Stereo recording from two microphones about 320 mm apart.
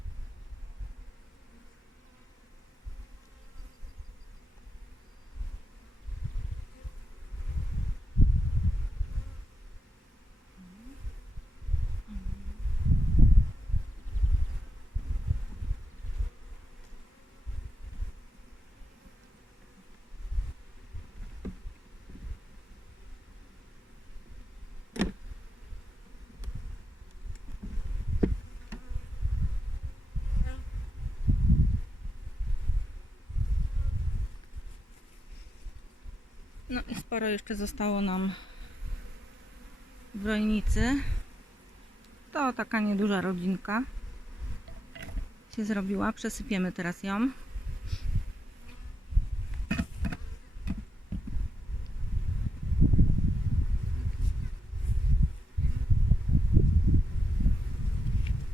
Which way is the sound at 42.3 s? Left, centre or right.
Centre.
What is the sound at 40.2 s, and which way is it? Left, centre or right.
Speech, centre.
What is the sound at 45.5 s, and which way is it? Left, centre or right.
Speech, centre.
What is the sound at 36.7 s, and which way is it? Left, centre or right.
Speech, left.